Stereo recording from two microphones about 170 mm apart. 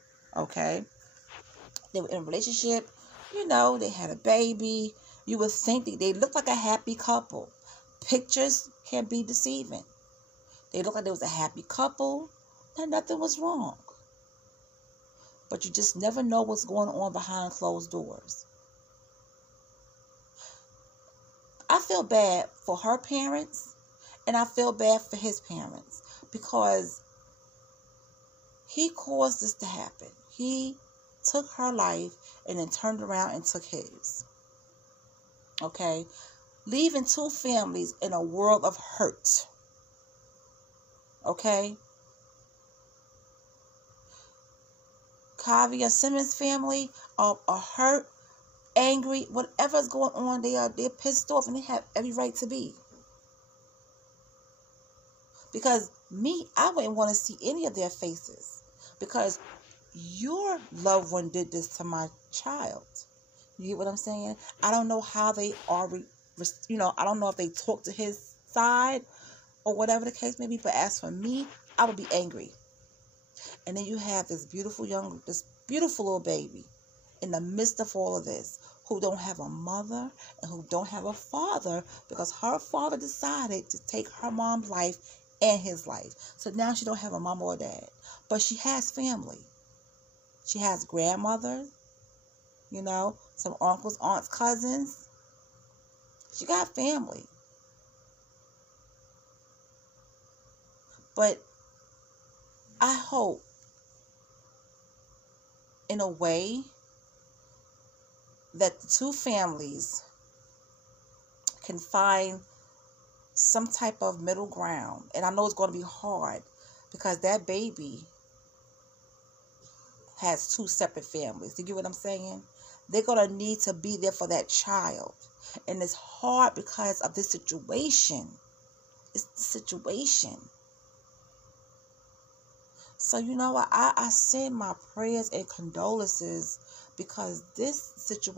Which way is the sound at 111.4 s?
55° right (ahead or behind).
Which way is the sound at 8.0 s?
70° right (ahead or behind).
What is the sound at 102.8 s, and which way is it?
A woman's voice, 60° right (ahead or behind).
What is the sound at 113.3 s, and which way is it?
A woman's voice, 55° right (ahead or behind).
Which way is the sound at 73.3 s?
55° right (ahead or behind).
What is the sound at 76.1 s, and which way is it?
A woman's voice, 50° right (ahead or behind).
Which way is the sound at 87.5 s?
50° right (ahead or behind).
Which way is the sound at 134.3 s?
45° right (ahead or behind).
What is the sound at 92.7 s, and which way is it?
Speech, 50° right (ahead or behind).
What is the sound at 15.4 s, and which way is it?
Speech, 50° right (ahead or behind).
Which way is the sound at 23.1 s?
50° right (ahead or behind).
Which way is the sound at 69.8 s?
55° right (ahead or behind).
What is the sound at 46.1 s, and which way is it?
A woman's voice, 50° right (ahead or behind).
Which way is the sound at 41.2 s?
50° right (ahead or behind).